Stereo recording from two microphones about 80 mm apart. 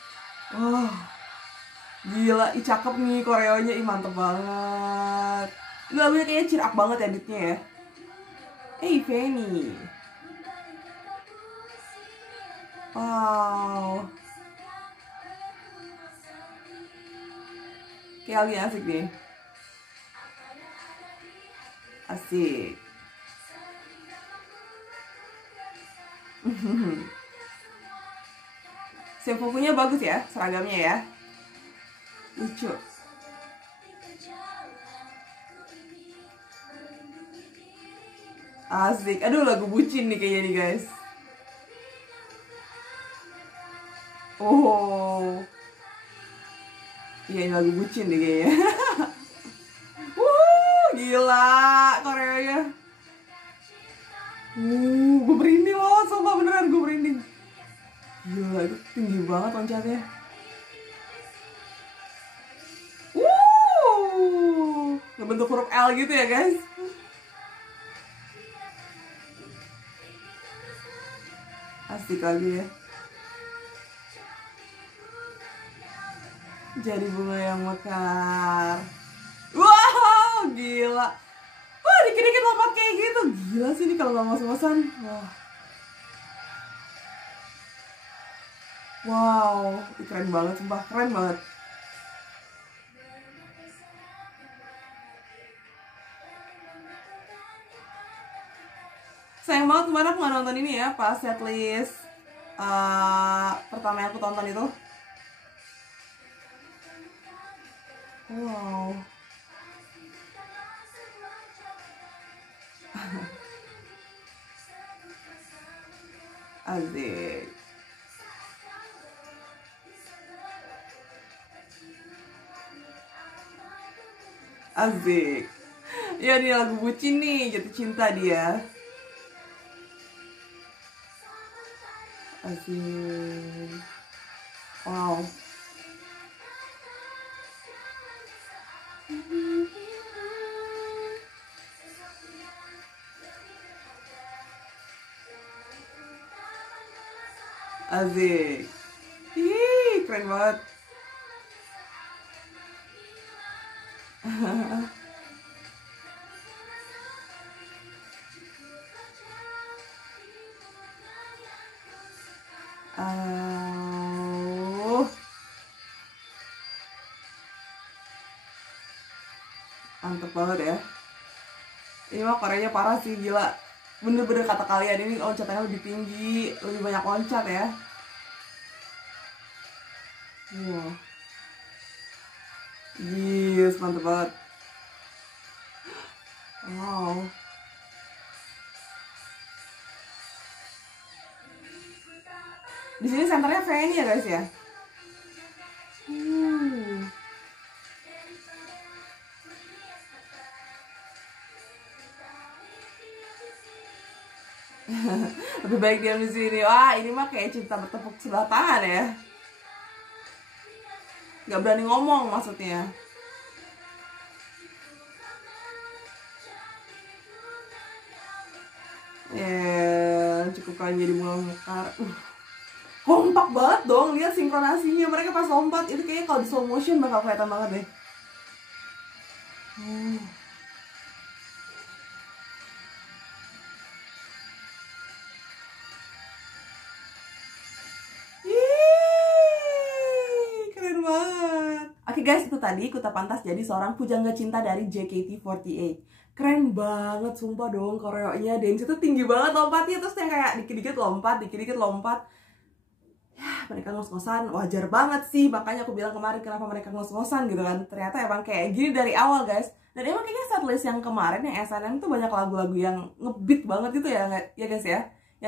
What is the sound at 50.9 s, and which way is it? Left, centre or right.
Speech, right.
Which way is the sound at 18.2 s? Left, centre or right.
Right.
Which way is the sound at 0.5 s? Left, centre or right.
Centre.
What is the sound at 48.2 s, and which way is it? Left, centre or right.
Speech, right.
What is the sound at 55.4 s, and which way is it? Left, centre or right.
A man's voice, right.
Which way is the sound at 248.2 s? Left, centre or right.
Right.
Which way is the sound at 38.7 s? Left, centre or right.
Right.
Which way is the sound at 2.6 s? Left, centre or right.
Centre.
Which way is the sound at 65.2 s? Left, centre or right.
Right.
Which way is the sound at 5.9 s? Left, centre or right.
Right.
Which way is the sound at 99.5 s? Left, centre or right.
Right.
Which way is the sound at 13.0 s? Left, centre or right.
Right.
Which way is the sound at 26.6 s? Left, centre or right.
Centre.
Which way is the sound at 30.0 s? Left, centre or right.
Right.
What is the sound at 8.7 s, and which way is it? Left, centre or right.
A woman's voice, right.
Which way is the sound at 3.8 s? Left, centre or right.
Centre.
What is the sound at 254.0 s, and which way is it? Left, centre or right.
A woman's voice, right.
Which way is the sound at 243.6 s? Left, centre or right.
Right.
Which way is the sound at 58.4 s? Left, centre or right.
Centre.